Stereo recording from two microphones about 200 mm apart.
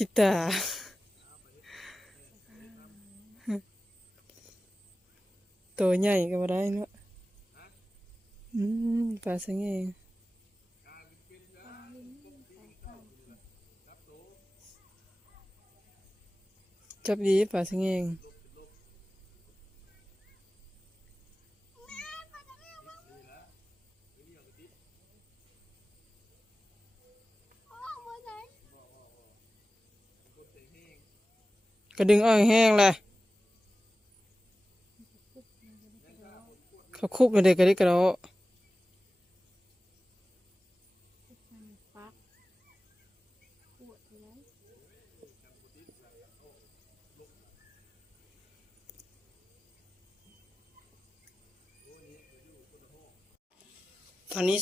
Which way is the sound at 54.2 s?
5° right (ahead or behind).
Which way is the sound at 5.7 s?
5° right (ahead or behind).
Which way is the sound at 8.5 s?
20° right (ahead or behind).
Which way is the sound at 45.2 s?
35° right (ahead or behind).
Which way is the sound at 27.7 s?
5° left (ahead or behind).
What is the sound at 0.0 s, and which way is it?
Speech, centre (ahead or behind).